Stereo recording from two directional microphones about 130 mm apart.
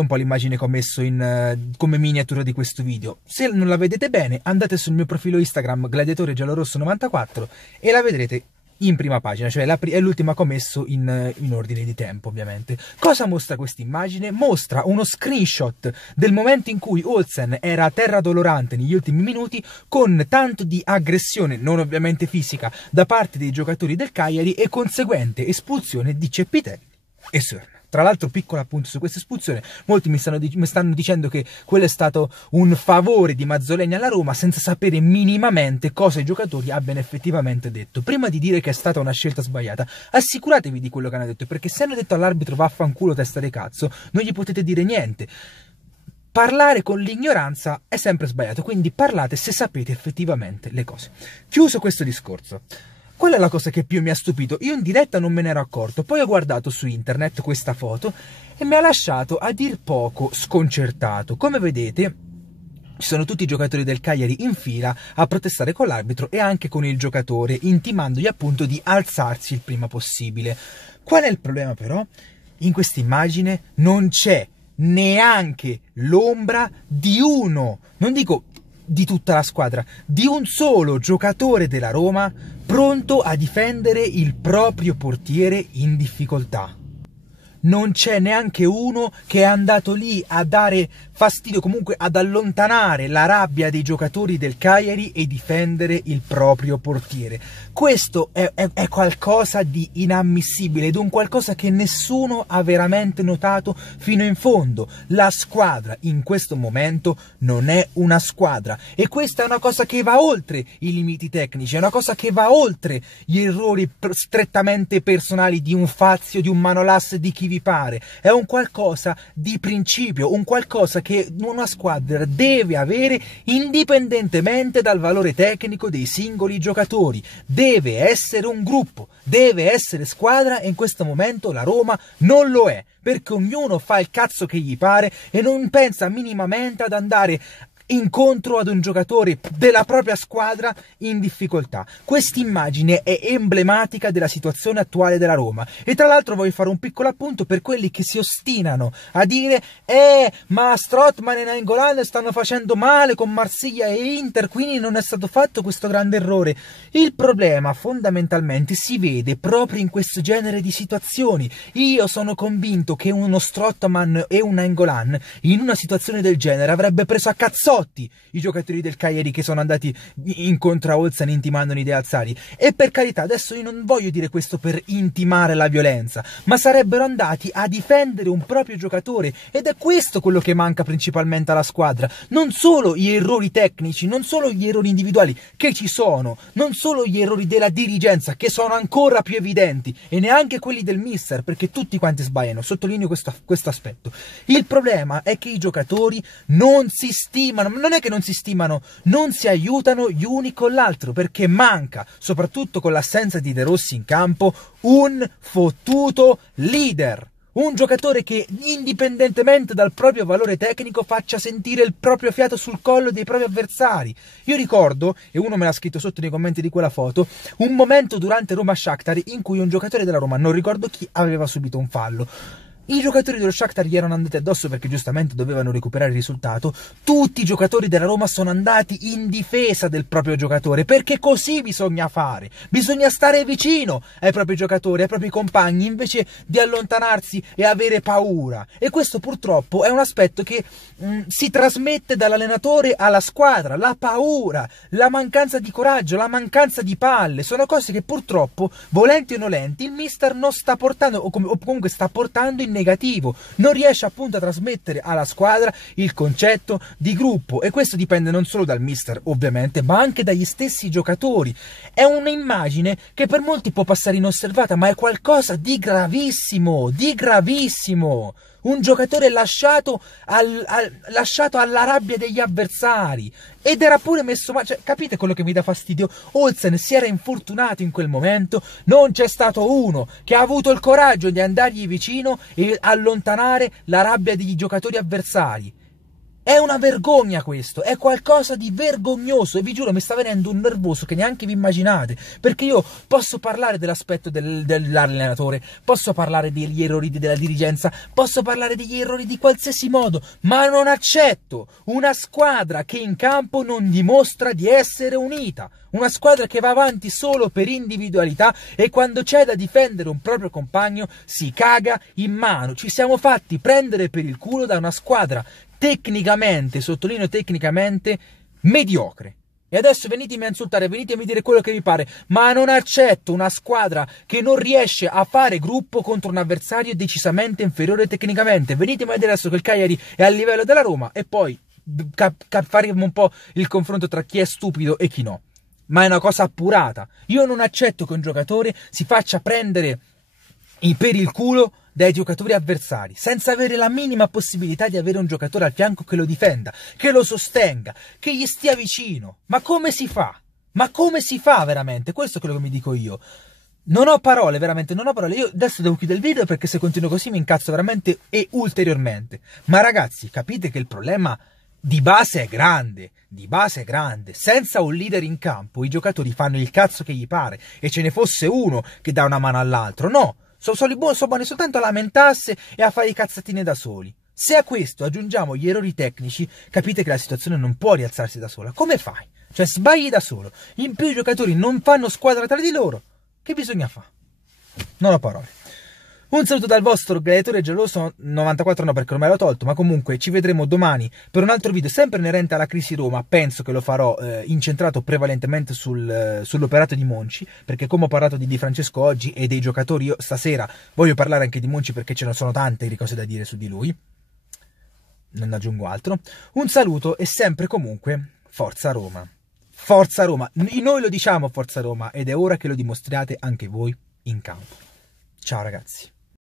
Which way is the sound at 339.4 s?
15° left (ahead or behind).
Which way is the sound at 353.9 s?
10° left (ahead or behind).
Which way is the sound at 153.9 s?
10° left (ahead or behind).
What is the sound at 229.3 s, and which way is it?
Speech, 15° left (ahead or behind).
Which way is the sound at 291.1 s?
25° left (ahead or behind).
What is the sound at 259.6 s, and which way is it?
Speech, 30° left (ahead or behind).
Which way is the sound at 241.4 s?
10° left (ahead or behind).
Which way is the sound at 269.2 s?
20° left (ahead or behind).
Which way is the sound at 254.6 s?
20° left (ahead or behind).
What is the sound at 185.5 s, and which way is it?
Speech, 10° left (ahead or behind).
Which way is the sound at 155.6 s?
35° left (ahead or behind).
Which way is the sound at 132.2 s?
10° left (ahead or behind).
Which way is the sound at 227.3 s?
15° left (ahead or behind).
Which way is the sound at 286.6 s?
40° left (ahead or behind).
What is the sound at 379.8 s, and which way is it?
Speech, 10° left (ahead or behind).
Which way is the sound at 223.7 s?
25° left (ahead or behind).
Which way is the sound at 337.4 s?
50° left (ahead or behind).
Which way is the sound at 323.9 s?
20° left (ahead or behind).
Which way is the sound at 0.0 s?
10° left (ahead or behind).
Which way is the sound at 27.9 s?
15° left (ahead or behind).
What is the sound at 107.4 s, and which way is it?
Speech, 40° left (ahead or behind).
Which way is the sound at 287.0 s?
15° left (ahead or behind).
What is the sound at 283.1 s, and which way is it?
Speech, 40° left (ahead or behind).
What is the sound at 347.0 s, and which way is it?
Speech, 15° left (ahead or behind).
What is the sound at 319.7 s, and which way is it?
Speech, 25° left (ahead or behind).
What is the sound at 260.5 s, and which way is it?
Speech, 15° left (ahead or behind).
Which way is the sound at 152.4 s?
5° left (ahead or behind).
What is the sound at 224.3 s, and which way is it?
Speech, 15° left (ahead or behind).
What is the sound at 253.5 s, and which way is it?
Speech, 20° left (ahead or behind).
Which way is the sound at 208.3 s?
15° left (ahead or behind).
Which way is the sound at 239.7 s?
25° left (ahead or behind).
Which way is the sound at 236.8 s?
15° left (ahead or behind).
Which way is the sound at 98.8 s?
25° left (ahead or behind).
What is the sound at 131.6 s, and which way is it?
Speech, 30° left (ahead or behind).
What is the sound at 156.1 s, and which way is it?
A man's voice, 10° left (ahead or behind).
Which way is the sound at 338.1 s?
30° left (ahead or behind).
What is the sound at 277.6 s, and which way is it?
Speech, 15° left (ahead or behind).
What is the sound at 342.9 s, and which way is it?
Speech, 30° left (ahead or behind).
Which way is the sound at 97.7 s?
10° left (ahead or behind).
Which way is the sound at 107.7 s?
20° left (ahead or behind).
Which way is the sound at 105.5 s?
20° left (ahead or behind).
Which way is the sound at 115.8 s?
25° left (ahead or behind).